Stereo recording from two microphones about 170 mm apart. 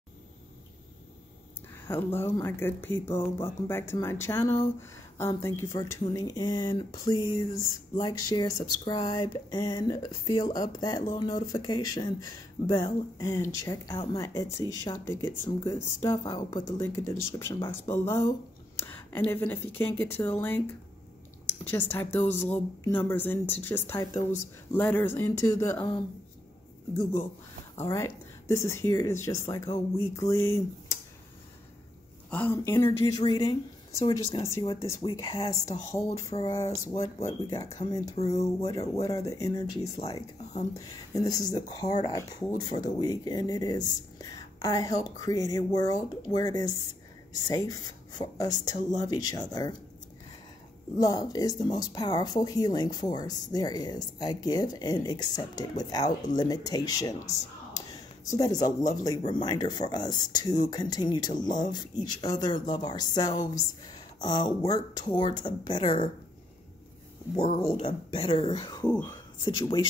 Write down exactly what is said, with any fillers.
Hello, my good people. Welcome back to my channel. Um, thank you for tuning in. Please like, share, subscribe, and fill up that little notification bell. And check out my Etsy shop to get some good stuff. I will put the link in the description box below. And even if you can't get to the link, just type those little numbers into, just type those letters into the um, Google. All right. This is here is just like a weekly um, energies reading. So we're just going to see what this week has to hold for us, what, what we got coming through, what are, what are the energies like. Um, and this is the card I pulled for the week, and it is, I help create a world where it is safe for us to love each other. Love is the most powerful healing force there is. I give and accept it without limitations. So that is a lovely reminder for us to continue to love each other, love ourselves, uh, work towards a better world, a better whew, situation.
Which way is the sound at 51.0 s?
20° left (ahead or behind).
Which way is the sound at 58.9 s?
25° left (ahead or behind).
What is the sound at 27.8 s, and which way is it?
Speech, 15° left (ahead or behind).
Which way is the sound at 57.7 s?
20° left (ahead or behind).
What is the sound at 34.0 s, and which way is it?
Speech, 35° left (ahead or behind).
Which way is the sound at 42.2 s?
15° left (ahead or behind).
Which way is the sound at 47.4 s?
20° left (ahead or behind).